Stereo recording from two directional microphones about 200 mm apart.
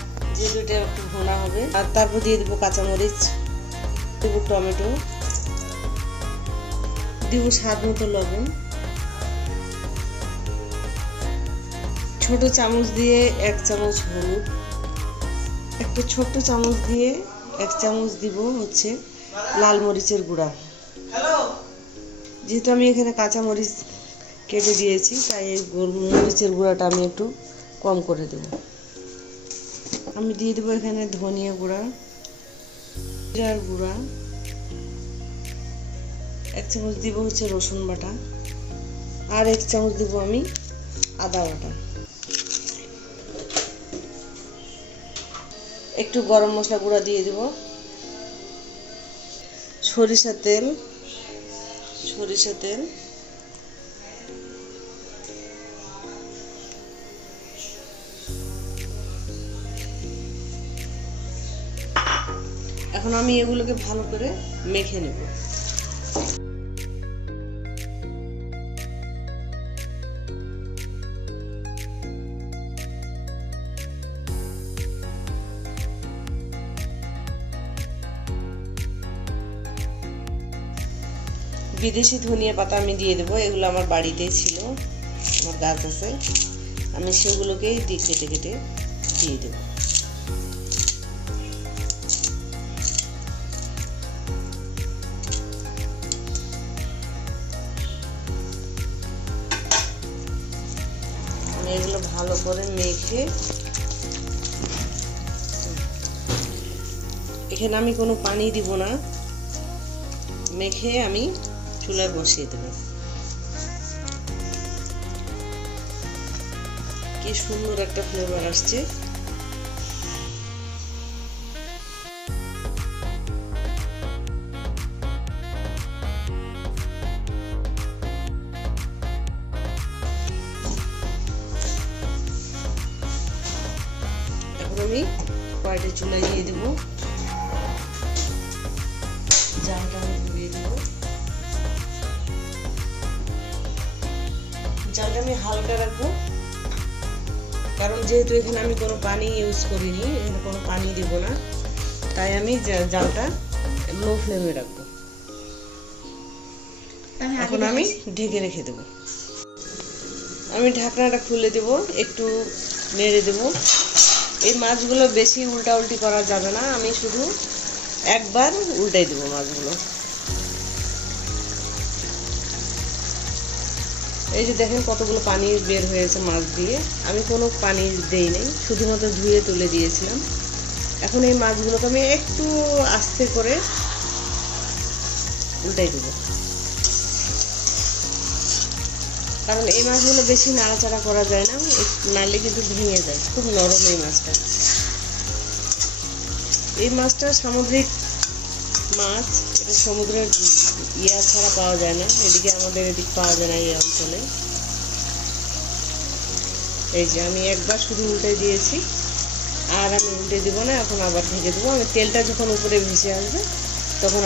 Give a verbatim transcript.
যে দুটো একটু ভোনা হবে। আর তারপর দিয়ে দেবো কাঁচামরিচ, দেবো টমেটো, দেবো স্বাদ মতো লবণ। ছোট চামচ দিয়ে এক চামচ হলুদ, একটা ছোট্ট চামচ দিয়ে এক চামচ দিব হচ্ছে লাল মরিচের গুঁড়া। যেহেতু আমি এখানে কাঁচা মরিচ কেটে দিয়েছি তাই এই মরিচের গুঁড়াটা আমি একটু কম করে দেব। আমি দিয়ে দেবো এখানে ধনিয়া গুঁড়া, জিরার গুঁড়া, এক চামচ দিব হচ্ছে রসুন বাটা, আর এক চামচ দিব আমি আদা বাটা। একটু গরম মশলা গুঁড়া দিয়ে দেব, সরিষা তেল, সরিষা তেল, এখন আমি এগুলোকে ভালো করে মেখে নেব। বিদেশি ধনিয়া পাতা আমি দিয়ে দেবো, এগুলো আমার বাড়িতেই ছিল, আমার গাছ আছে, আমি সেগুলোকেই কেটে কেটে দিয়ে দেবো। আমি এগুলো ভালো করে মেখে, এখানে আমি কোনো পানি দিব না, মেখে আমি চুলায় বসিয়ে দেব। কি সুন্দর একটা ফ্লেভার আসছে। এখন আমি কড়াইটা চুলায় দিয়ে দেবো, জালটা আমি ধরিয়ে দেবো। জালটা আমি হালকা রাখবো, কারণ যেহেতু এখানে আমি কোনো পানি ইউজ করিনি, এখানে কোনো পানি দিব না, তাই আমি জালটা লো ফ্লেমে রাখবো। এখন আমি ঢেকে রেখে দেবো। আমি ঢাকনাটা খুলে দেব, একটু নেড়ে দেব। এই মাছগুলো বেশি উল্টা উল্টি করা যাবে না, আমি শুধু একবার উল্টাই দেবো মাছগুলো। এই যে দেখেন কতগুলো পানি বের হয়েছে মাছ দিয়ে, আমি কোনো পানি দেই নাই, শুধুমাত্র ধুয়ে তুলে দিয়েছিলাম। এখন এই মাছগুলোকে আমি একটু আস্তে করে উল্টাই দেব, কারণ এই মাছগুলো বেশি নাড়াচাড়া করা যায় না, নাড়লে কিন্তু ভেঙে যায়, খুব নরম এই মাছটা। এই মাছটা সামুদ্রিক মাছ, এটা সমুদ্রের ইয়া ছাড়া পাওয়া যায় না, এদিকে আমাদের এদিক পাওয়া যায় না এই অঞ্চলে। এই যে আমি একবার শুধু উল্টে দিয়েছি, আর আমি উল্টে দিব না, এখন আবার ঢেকে দেবো। আমি তেলটা যখন উপরে ভেসে আসবে তখন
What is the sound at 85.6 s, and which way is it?
Speech, 45° right (ahead or behind).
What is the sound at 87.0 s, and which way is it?
A woman's voice, 40° right (ahead or behind).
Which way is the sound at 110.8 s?
45° right (ahead or behind).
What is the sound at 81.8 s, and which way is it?
A woman's voice, 40° right (ahead or behind).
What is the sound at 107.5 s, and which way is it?
A woman's voice, 40° right (ahead or behind).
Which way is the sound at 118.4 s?
45° right (ahead or behind).